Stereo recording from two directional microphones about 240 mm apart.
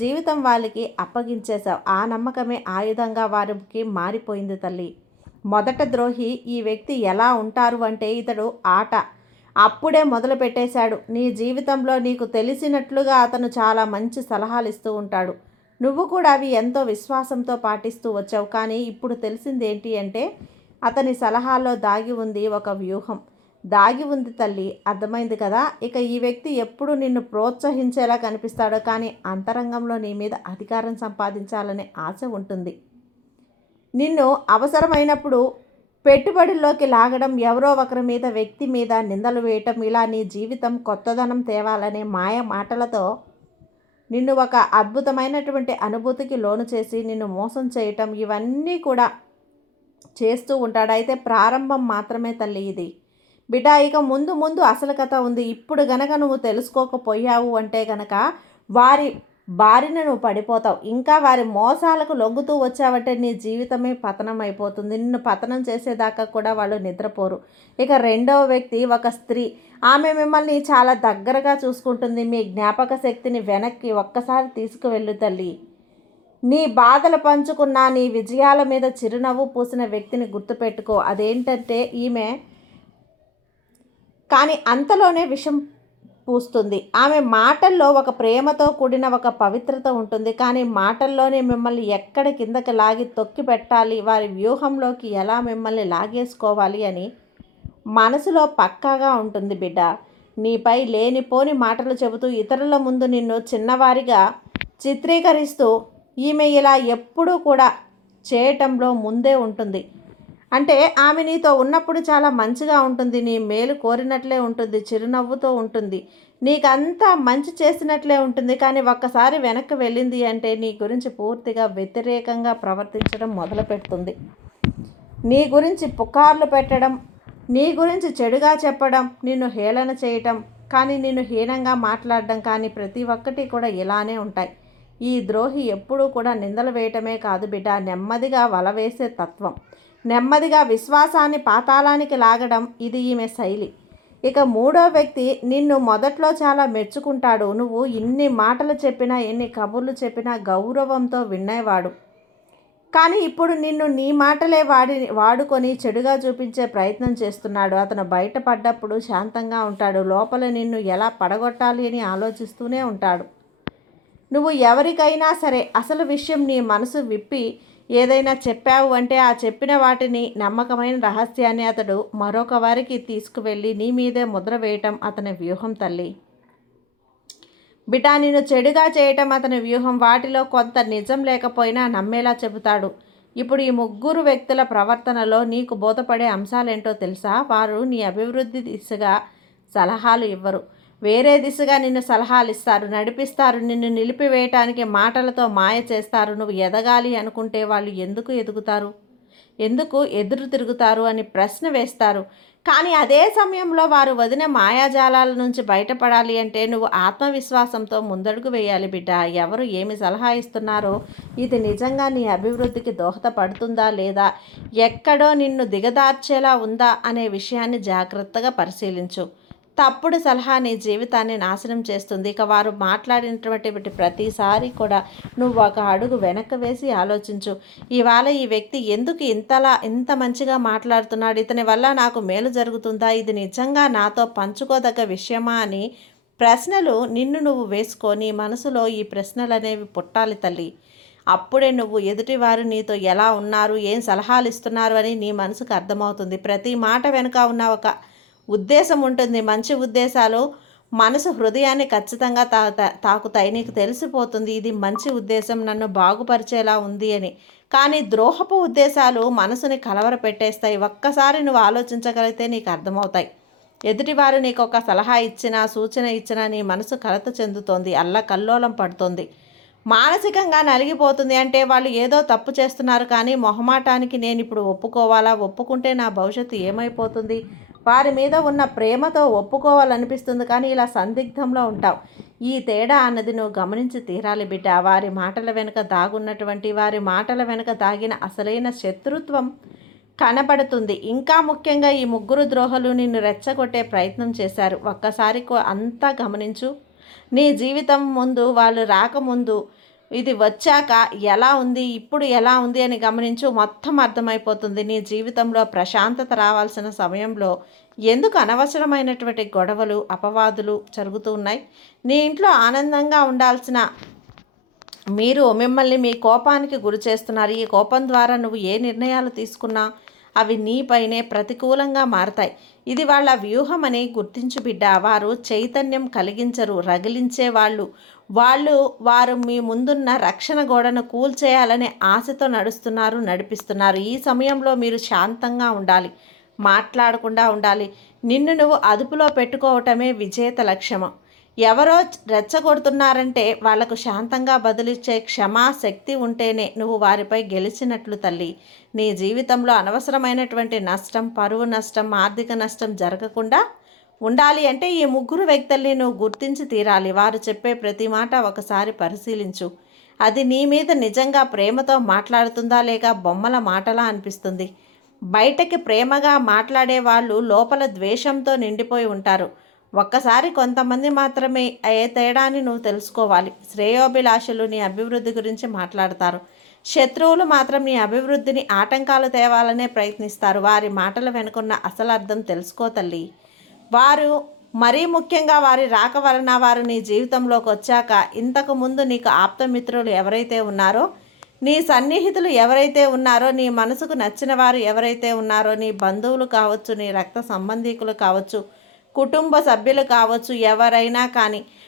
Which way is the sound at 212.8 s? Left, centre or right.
Centre.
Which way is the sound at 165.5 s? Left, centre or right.
Centre.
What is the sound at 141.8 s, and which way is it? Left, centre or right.
Speech, centre.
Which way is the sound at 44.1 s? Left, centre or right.
Centre.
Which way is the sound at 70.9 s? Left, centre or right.
Centre.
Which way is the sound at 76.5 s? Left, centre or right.
Centre.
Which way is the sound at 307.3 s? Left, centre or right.
Left.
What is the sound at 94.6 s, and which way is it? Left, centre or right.
Speech, centre.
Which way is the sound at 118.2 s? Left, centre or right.
Centre.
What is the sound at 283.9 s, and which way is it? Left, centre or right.
A woman's voice, left.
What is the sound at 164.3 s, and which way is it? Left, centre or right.
Speech, centre.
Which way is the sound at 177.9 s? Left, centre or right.
Centre.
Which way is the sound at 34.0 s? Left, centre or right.
Centre.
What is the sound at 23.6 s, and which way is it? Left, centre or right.
A woman's voice, centre.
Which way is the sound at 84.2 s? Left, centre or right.
Centre.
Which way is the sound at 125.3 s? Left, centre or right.
Centre.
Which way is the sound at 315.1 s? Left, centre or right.
Left.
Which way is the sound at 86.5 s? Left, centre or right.
Centre.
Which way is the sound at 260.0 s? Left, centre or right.
Left.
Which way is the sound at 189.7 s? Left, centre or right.
Centre.